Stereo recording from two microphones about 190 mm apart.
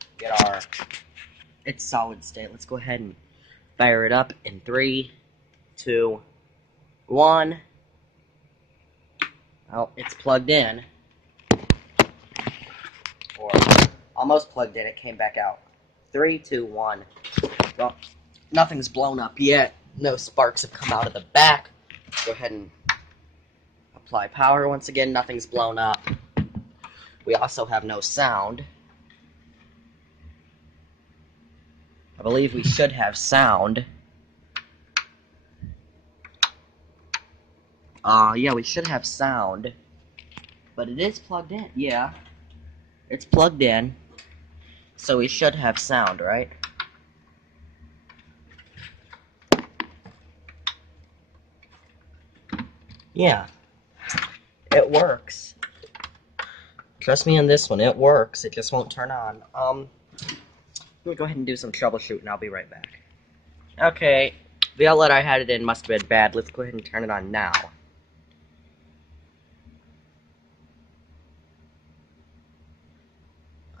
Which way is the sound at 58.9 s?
15° left (ahead or behind).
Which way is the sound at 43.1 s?
45° right (ahead or behind).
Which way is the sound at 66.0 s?
10° right (ahead or behind).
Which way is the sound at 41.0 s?
40° right (ahead or behind).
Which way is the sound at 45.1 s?
40° right (ahead or behind).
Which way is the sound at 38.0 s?
20° right (ahead or behind).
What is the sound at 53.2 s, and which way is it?
Speech, 35° right (ahead or behind).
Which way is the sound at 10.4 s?
30° right (ahead or behind).